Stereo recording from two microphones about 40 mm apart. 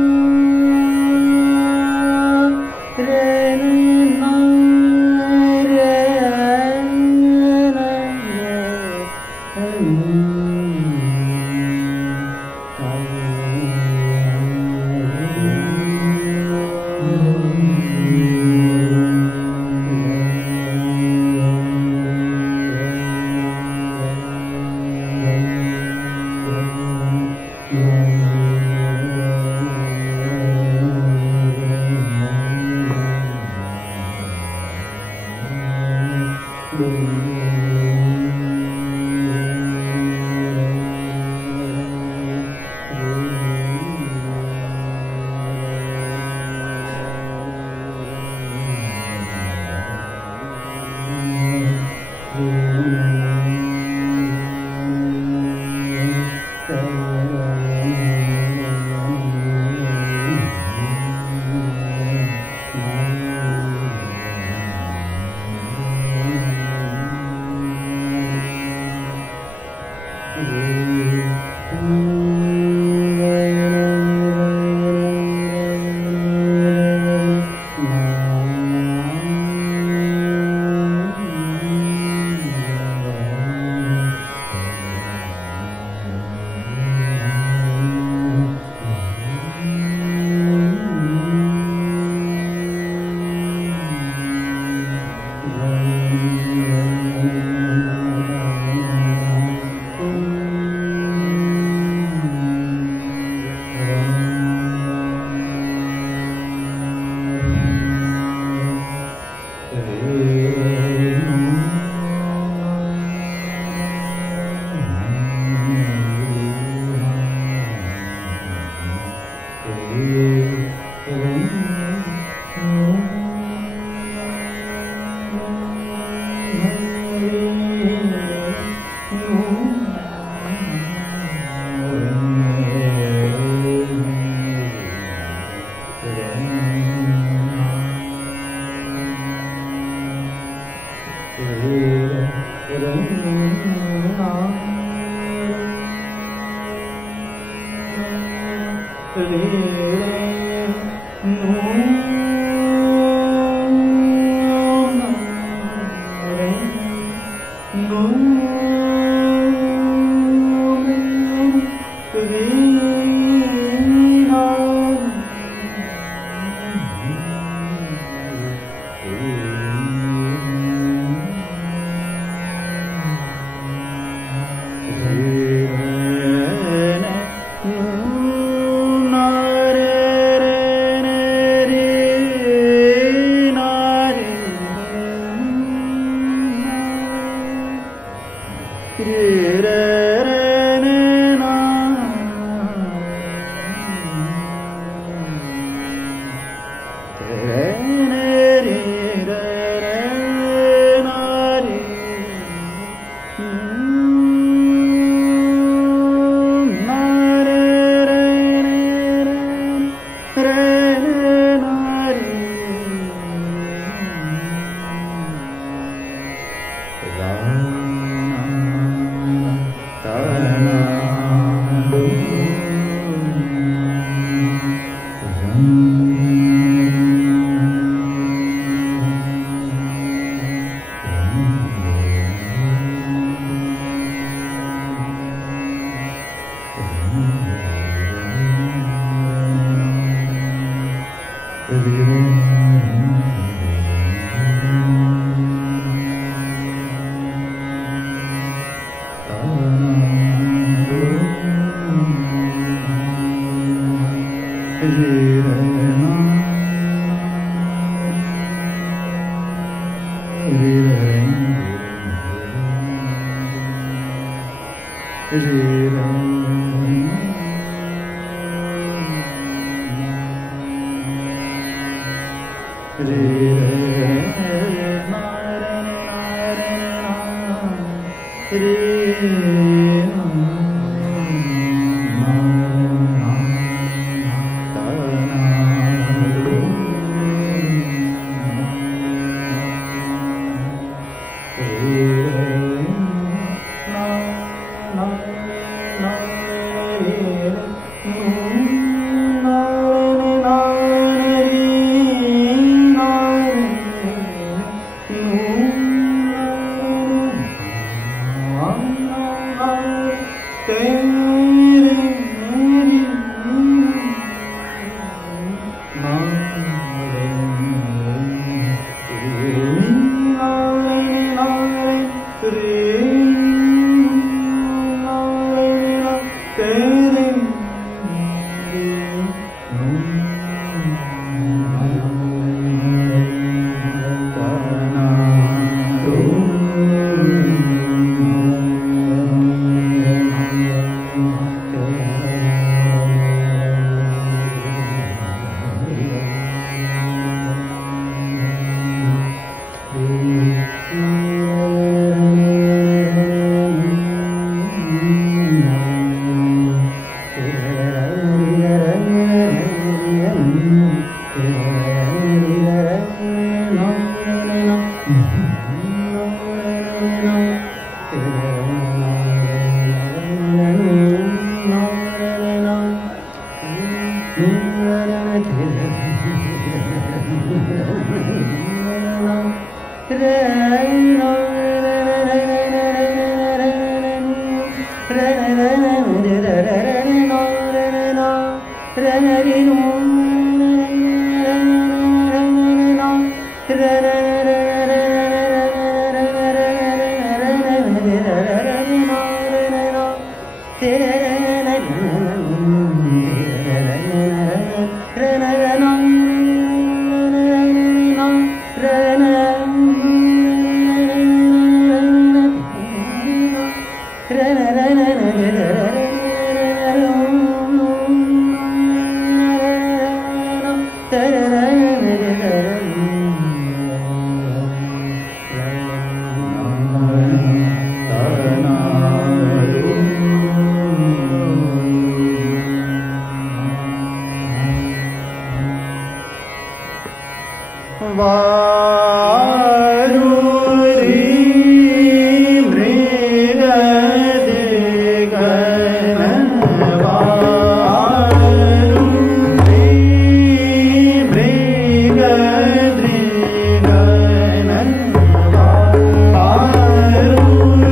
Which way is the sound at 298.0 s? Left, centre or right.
Right.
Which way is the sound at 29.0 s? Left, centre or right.
Right.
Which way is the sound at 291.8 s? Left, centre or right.
Right.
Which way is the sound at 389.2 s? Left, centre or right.
Right.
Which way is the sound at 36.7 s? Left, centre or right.
Right.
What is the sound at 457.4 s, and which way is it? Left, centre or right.
Music, right.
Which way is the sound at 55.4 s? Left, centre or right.
Right.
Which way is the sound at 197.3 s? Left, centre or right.
Right.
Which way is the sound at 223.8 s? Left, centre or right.
Right.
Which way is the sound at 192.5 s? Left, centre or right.
Right.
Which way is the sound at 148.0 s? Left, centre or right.
Right.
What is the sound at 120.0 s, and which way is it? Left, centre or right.
Music, right.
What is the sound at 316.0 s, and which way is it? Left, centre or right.
Music, right.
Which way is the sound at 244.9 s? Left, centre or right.
Right.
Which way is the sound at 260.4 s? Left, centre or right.
Right.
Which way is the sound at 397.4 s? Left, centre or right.
Right.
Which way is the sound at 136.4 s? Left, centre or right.
Right.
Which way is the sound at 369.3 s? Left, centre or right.
Right.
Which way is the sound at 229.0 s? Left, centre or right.
Right.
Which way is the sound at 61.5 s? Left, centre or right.
Right.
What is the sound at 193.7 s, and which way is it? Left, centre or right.
Music, right.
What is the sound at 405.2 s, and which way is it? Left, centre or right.
Music, right.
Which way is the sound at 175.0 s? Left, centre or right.
Right.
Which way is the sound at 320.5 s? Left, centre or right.
Right.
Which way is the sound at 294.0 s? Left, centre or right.
Right.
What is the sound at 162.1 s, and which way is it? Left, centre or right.
Carnatic music, right.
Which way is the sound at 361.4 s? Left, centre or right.
Right.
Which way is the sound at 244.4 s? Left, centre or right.
Right.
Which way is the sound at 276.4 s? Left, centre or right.
Right.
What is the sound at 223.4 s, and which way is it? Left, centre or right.
Music, centre.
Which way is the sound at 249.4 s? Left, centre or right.
Right.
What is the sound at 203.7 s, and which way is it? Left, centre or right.
Music, centre.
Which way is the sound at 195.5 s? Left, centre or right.
Right.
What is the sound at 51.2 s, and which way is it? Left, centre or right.
Music, right.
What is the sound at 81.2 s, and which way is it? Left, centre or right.
Music, right.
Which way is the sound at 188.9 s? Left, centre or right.
Right.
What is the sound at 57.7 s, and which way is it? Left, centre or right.
Music, right.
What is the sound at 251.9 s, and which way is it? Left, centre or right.
Music, right.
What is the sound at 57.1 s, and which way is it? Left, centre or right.
Music, right.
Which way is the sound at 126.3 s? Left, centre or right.
Right.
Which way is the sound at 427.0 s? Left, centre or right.
Right.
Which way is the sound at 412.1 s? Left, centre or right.
Right.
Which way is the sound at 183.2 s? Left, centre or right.
Right.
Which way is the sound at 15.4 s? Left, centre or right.
Right.